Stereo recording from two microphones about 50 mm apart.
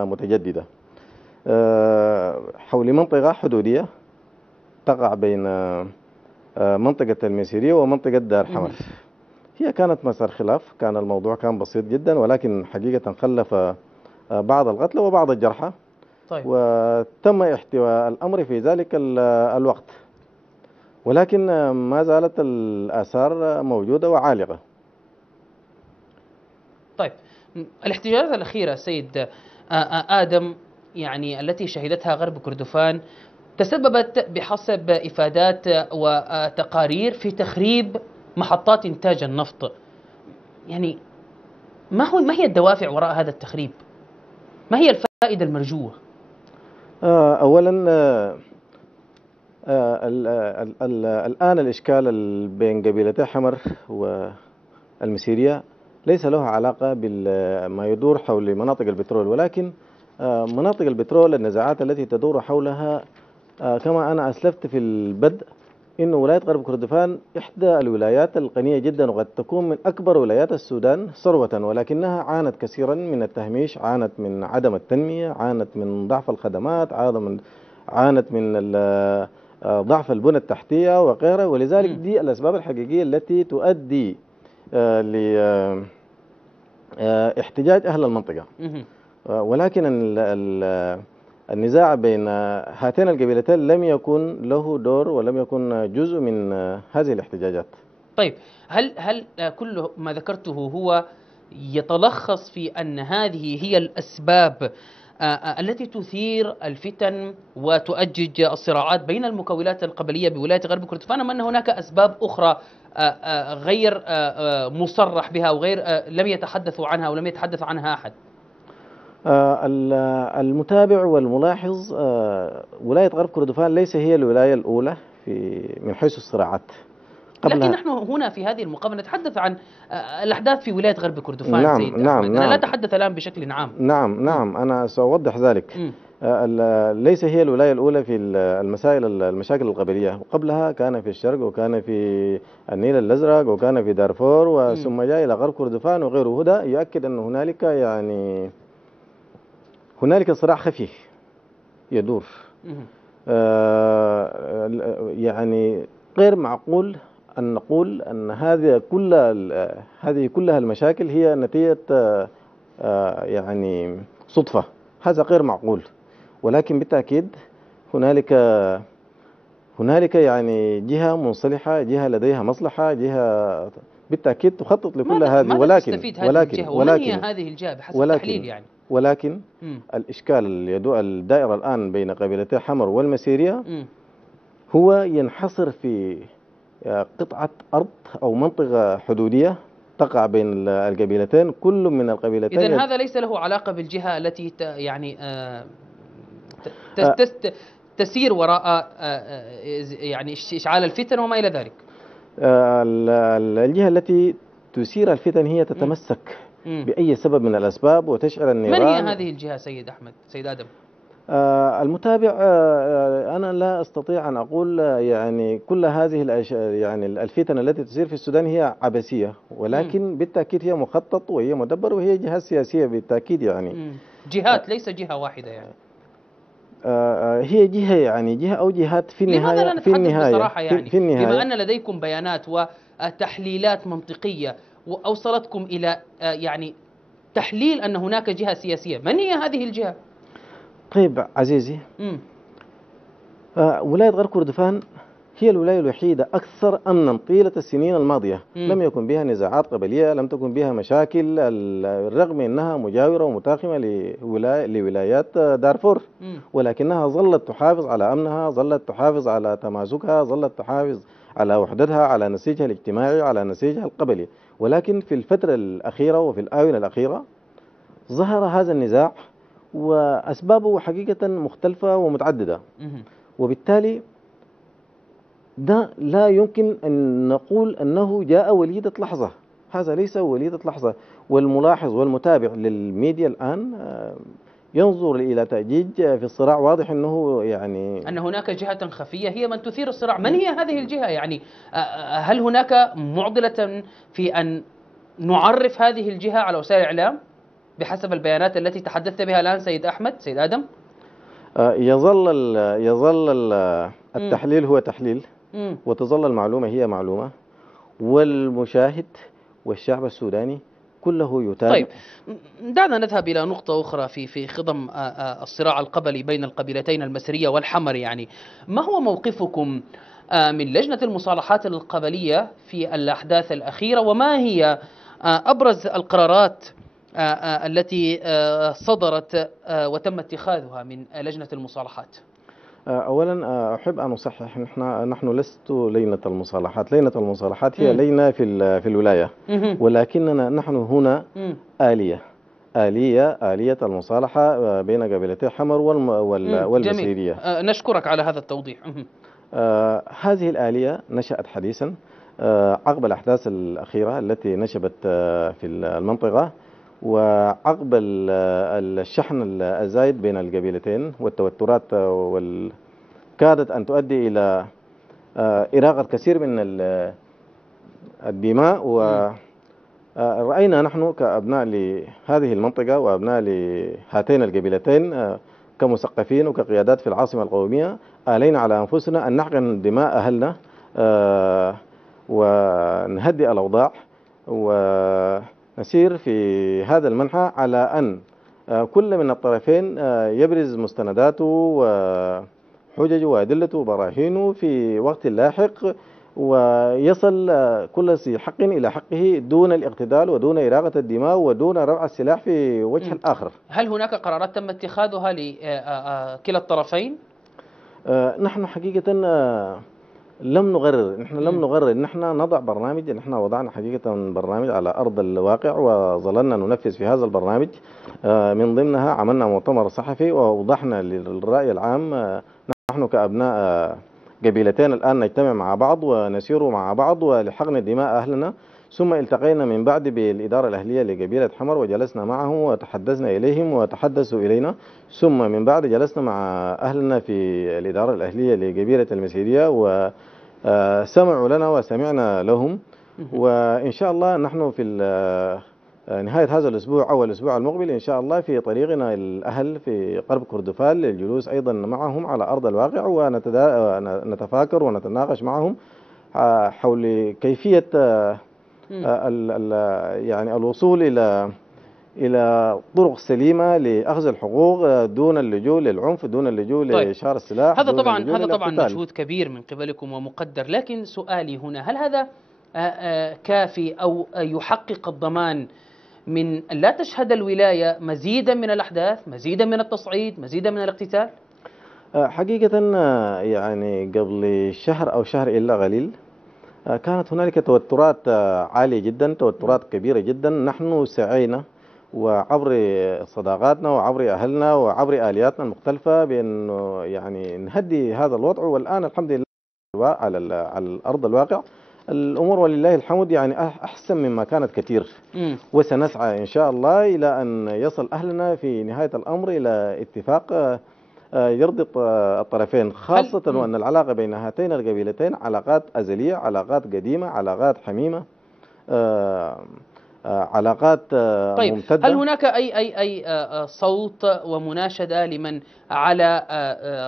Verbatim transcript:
متجددة حول منطقة حدودية تقع بين منطقة المسيرية ومنطقة دار حمر. هي كانت مسار خلاف، كان الموضوع كان بسيط جدا، ولكن حقيقة خلف بعض القتلى وبعض الجرحى. طيب. وتم احتواء الأمر في ذلك الوقت، ولكن ما زالت الآثار موجودة وعالقة. طيب، الاحتجاجات الأخيرة سيد آدم يعني التي شهدتها غرب كردفان تسببت بحسب إفادات وتقارير في تخريب محطات إنتاج النفط. يعني ما هو ما هي الدوافع وراء هذا التخريب؟ ما هي الفائدة المرجوة؟ أولا الآن الإشكال بين قبيلتي حمر والمسيرية ليس له علاقة بما يدور حول مناطق البترول، ولكن مناطق البترول النزاعات التي تدور حولها كما أنا أسلفت في البدء إنه ولاية غرب كردفان إحدى الولايات الغنية جدا، وقد تكون من أكبر ولايات السودان ثروة، ولكنها عانت كثيرا من التهميش، عانت من عدم التنمية، عانت من ضعف الخدمات، عانت من ضعف البنى التحتية وغيرها. ولذلك دي الأسباب الحقيقية التي تؤدي لاحتجاج أهل المنطقة. ولكن النزاع بين هاتين القبيلتين لم يكن له دور ولم يكن جزء من هذه الاحتجاجات. طيب، هل هل كل ما ذكرته هو يتلخص في أن هذه هي الأسباب التي تثير الفتن وتؤجج الصراعات بين المكونات القبلية بولاية غرب كردفان، أم أن هناك أسباب أخرى غير مصرح بها وغير لم يتحدثوا عنها ولم يتحدث عنها أحد؟ المتابع والملاحظ ولاية غرب كردفان ليس هي الولاية الأولى في من حيث الصراعات. لكن نحن هنا في هذه المقابلة نتحدث عن الأحداث في ولاية غرب كردفان. نعم سيد نعم أحمد. نعم أنا لا أتحدث الآن بشكل عام. نعم نعم أنا سأوضح ذلك. م. ليس هي الولاية الأولى في المسائل المشاكل القبلية، وقبلها كان في الشرق وكان في النيل الأزرق وكان في دارفور وثم جاء إلى غرب كردفان وغيره. هذا يؤكد أن هنالك يعني هنالك صراع خفي يدور آه يعني غير معقول أن نقول أن هذه كل هذه كلها المشاكل هي نتيجة آه يعني صدفة. هذا غير معقول، ولكن بالتأكيد هنالك هنالك يعني جهة منصلحة، جهة لديها مصلحة، جهة بالتأكيد تخطط لكل هذه. ولكن ولكن ولكن هي هذه الجهة بحسب التحليل يعني ولكن م. الإشكال الدائر الآن بين قبيلتي حمر والمسيرية م. هو ينحصر في قطعة أرض أو منطقة حدودية تقع بين القبيلتين، كل من القبيلتين. إذن هذا ليس له علاقة بالجهة التي يعني تسير وراء يعني إشعال الفتن وما إلى ذلك. الجهة التي تثير الفتن هي تتمسك م. بأي سبب من الأسباب وتشعل النيران. من هي هذه الجهة سيد أحمد سيد آدم؟ آه المتابع آه أنا لا أستطيع أن أقول يعني كل هذه يعني الفتن التي تسير في السودان هي عبثية، ولكن م. بالتأكيد هي مخطط وهي مدبر وهي جهات سياسية بالتأكيد يعني م. جهات ليس جهة واحدة يعني آه هي جهة يعني جهة أو جهات في النهاية. لماذا لا نتحدث في النهاية بصراحة يعني في النهاية بما أن لديكم بيانات وتحليلات منطقية وأوصلتكم إلى يعني تحليل أن هناك جهة سياسية، من هي هذه الجهة؟ طيب عزيزي، آه ولاية غرب كردفان هي الولاية الوحيدة أكثر أمنا طيلة السنين الماضية. مم. لم يكن بها نزاعات قبلية، لم تكن بها مشاكل، بالرغم من أنها مجاورة ومتاخمة لولاي لولايات دارفور، مم. ولكنها ظلت تحافظ على أمنها، ظلت تحافظ على تماسكها، ظلت تحافظ على وحدتها، على نسيجها الاجتماعي، على نسيجها القبلي. ولكن في الفترة الأخيرة وفي الآونة الأخيرة ظهر هذا النزاع وأسبابه حقيقة مختلفة ومتعددة، وبالتالي ده لا يمكن أن نقول أنه جاء وليدة لحظة، هذا ليس وليدة لحظة. والملاحظ والمتابع للميديا الآن ينظر إلى تأجيج في الصراع، واضح أنه يعني أن هناك جهة خفية هي من تثير الصراع. من هي هذه الجهة؟ يعني هل هناك معضلة في أن نعرف هذه الجهة على وسائل الإعلام بحسب البيانات التي تحدثت بها الآن سيد أحمد سيد آدم؟ يظل ال يظل ال التحليل هو تحليل، وتظل المعلومة هي معلومة، والمشاهد والشعب السوداني كله يتابع. طيب دعنا نذهب إلى نقطة أخرى في في خضم الصراع القبلي بين القبيلتين المسرية والحمر. يعني ما هو موقفكم من لجنة المصالحات القبلية في الأحداث الأخيرة، وما هي أبرز القرارات التي صدرت وتم اتخاذها من لجنة المصالحات؟ أولا أحب أن أصحح، نحن نحن لست لجنة المصالحات، لجنة المصالحات هي لجنة في في الولاية، ولكننا نحن هنا آلية آلية آلية المصالحة بين قبيلتي حمر والمسيرية. نشكرك على هذا التوضيح. آه هذه الآلية نشأت حديثا آه عقب الأحداث الأخيرة التي نشبت آه في المنطقة، وعقب الشحن الزايد بين القبيلتين والتوترات، وال... كادت أن تؤدي إلى آه إراقة كثير من الدماء. ورأينا نحن كأبناء لهذه المنطقة وأبناء لهاتين القبيلتين آه كمثقفين وكقيادات في العاصمة القومية، آلينا على أنفسنا أن نحقن دماء أهلنا آه ونهدئ الأوضاع، ونسير في هذا المنحى على أن آه كل من الطرفين آه يبرز مستنداته وحججه وأدلته وبراهينه في وقت لاحق، ويصل آه كل ذي حق إلى حقه دون الاقتتال ودون إراقة الدماء ودون رفع السلاح في وجه الآخر. هل هناك قرارات تم اتخاذها لكلا الطرفين؟ آه نحن حقيقة آه لم نغرر، نحن لم نغرر، نحن نضع برنامج، نحن وضعنا حقيقة برنامج على أرض الواقع، وظللنا ننفذ في هذا البرنامج. آه من ضمنها عملنا مؤتمر صحفي ووضحنا للرأي العام آه نحن كأبناء آه قبيلتين الآن نجتمع مع بعض ونسير مع بعض ولحقن دماء أهلنا. ثم التقينا من بعد بالإدارة الأهلية لقبيلة حمر وجلسنا معهم وتحدثنا إليهم وتحدثوا إلينا، ثم من بعد جلسنا مع أهلنا في الإدارة الأهلية لقبيلة المسيرية وسمعوا لنا وسمعنا لهم. وإن شاء الله نحن في نهاية هذا الأسبوع أو الأسبوع المقبل إن شاء الله في طريقنا الأهل في قرب كردفان للجلوس أيضا معهم على أرض الواقع، ونتفاكر ونتناقش معهم حول كيفية ال ال يعني الوصول إلى إلى طرق سليمة لأخذ الحقوق دون اللجوء للعنف، دون اللجوء طيب. لإشهار السلاح. هذا طبعا هذا طبعا مجهود كبير من قبلكم ومقدر، لكن سؤالي هنا هل هذا كافي أو يحقق الضمان من لا تشهد الولاية مزيدا من الأحداث، مزيدا من التصعيد، مزيدا من الاقتتال؟ حقيقة يعني قبل شهر أو شهر إلا قليل كانت هنالك توترات عالية جدا، توترات كبيرة جدا. نحن سعينا وعبر صداقاتنا وعبر أهلنا وعبر آلياتنا المختلفة بأن يعني نهدي هذا الوضع، والآن الحمد لله على على الأرض الواقع الأمور ولله الحمد يعني أحسن مما كانت كثير. م. وسنسعى إن شاء الله إلى أن يصل أهلنا في نهاية الأمر إلى اتفاق يرضي الطرفين، خاصة وأن العلاقة بين هاتين القبيلتين علاقات أزلية، علاقات قديمة، علاقات حميمة، علاقات طيب ممتدة. هل هناك أي أي أي صوت ومناشدة لمن على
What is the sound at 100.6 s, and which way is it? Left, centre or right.
A woman's voice, centre.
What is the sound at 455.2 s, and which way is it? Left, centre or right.
Speech, centre.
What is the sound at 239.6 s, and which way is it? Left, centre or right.
Speech, centre.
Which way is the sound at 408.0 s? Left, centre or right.
Centre.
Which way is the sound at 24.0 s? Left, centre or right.
Centre.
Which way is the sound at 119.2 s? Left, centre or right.
Centre.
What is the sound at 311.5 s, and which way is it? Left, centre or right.
Speech, centre.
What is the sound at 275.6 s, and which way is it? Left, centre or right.
Speech, centre.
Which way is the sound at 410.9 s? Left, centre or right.
Centre.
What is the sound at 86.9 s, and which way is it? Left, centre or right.
Speech, centre.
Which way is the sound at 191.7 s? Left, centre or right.
Centre.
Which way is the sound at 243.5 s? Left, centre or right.
Centre.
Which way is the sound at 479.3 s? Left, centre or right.
Centre.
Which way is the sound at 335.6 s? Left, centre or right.
Centre.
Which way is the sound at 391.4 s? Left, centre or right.
Centre.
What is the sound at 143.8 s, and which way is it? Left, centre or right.
Speech, centre.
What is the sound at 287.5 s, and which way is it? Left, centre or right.
Speech, centre.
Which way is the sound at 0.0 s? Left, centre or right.
Centre.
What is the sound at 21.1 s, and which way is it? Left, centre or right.
Speech, centre.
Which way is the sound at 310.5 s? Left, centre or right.
Centre.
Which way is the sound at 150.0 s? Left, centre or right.
Centre.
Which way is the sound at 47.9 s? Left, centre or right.
Centre.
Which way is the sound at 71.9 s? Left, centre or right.
Centre.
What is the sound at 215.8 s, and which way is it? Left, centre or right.
Speech, centre.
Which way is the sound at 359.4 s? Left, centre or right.
Centre.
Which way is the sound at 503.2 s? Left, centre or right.
Centre.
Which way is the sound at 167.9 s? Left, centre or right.
Centre.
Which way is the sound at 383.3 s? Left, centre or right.
Centre.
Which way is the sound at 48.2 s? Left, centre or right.
Centre.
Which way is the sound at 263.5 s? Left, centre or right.
Centre.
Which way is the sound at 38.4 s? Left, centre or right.
Centre.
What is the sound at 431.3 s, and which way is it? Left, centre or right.
A man's voice, centre.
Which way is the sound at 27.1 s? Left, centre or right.
Centre.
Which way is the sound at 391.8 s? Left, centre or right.
Centre.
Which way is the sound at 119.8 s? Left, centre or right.
Centre.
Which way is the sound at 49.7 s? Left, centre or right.
Centre.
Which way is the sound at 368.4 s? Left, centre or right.
Centre.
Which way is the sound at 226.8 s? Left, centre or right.
Centre.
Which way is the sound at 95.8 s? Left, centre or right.
Centre.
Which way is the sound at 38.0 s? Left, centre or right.
Centre.